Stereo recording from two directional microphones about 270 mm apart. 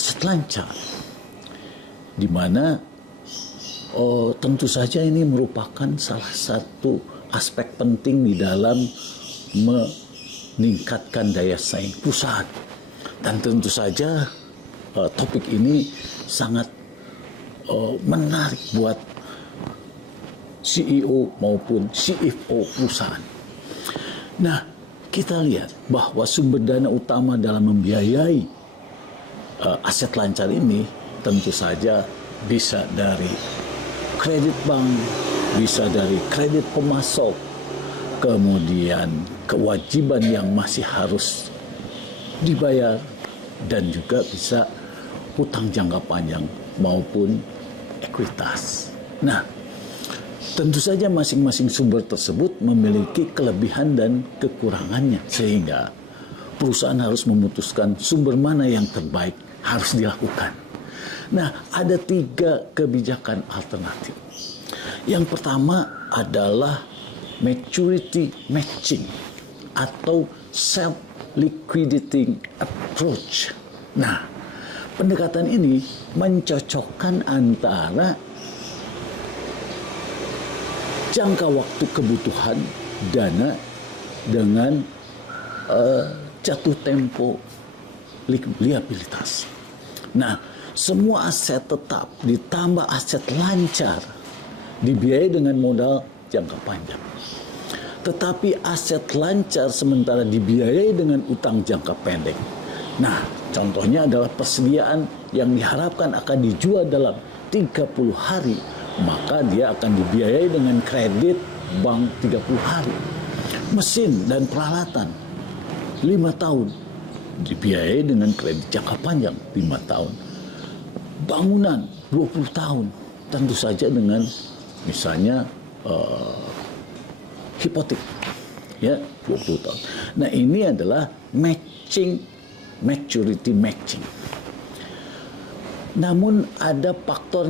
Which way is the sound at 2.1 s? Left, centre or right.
Left.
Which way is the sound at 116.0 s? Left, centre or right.
Left.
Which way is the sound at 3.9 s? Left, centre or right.
Left.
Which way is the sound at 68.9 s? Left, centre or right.
Left.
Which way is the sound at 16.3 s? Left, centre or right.
Left.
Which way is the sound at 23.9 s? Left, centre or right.
Left.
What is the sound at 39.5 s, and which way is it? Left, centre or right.
A man's voice, left.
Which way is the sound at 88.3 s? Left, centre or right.
Left.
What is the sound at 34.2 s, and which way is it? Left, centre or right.
A man's voice, left.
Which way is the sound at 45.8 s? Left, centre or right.
Left.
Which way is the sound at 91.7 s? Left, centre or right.
Left.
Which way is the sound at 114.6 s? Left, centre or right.
Left.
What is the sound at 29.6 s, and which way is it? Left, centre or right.
A man's voice, left.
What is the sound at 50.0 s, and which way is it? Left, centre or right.
Speech, left.